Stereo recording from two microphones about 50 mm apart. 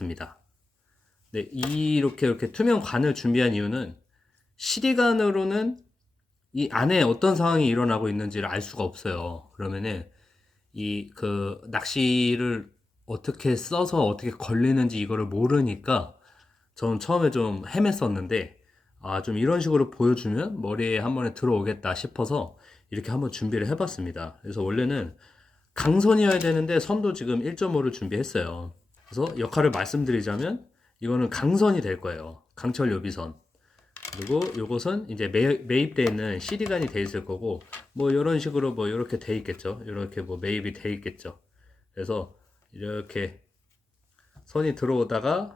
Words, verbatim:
듭니다. 네, 이렇게 이렇게 투명 관을 준비한 이유는 시리관으로는 이 안에 어떤 상황이 일어나고 있는지를 알 수가 없어요. 그러면은 이 그 낚시를 어떻게 써서 어떻게 걸리는지 이거를 모르니까 저는 처음에 좀 헤맸었는데, 아, 좀 이런 식으로 보여주면 머리에 한 번에 들어오겠다 싶어서 이렇게 한번 준비를 해봤습니다. 그래서 원래는 강선이어야 되는데 선도 지금 일 점 오를 준비했어요. 그래서 역할을 말씀드리자면 이거는 강선이 될 거예요. 강철 요비선. 그리고 요것은 이제 매, 매입되어 있는 시리관이 돼 있을 거고, 뭐 이런 식으로 뭐 이렇게 돼 있겠죠. 이렇게 뭐 매입이 돼 있겠죠. 그래서 이렇게 선이 들어오다가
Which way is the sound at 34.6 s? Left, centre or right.
Centre.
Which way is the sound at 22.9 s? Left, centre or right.
Centre.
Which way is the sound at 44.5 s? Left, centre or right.
Centre.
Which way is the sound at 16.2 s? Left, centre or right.
Centre.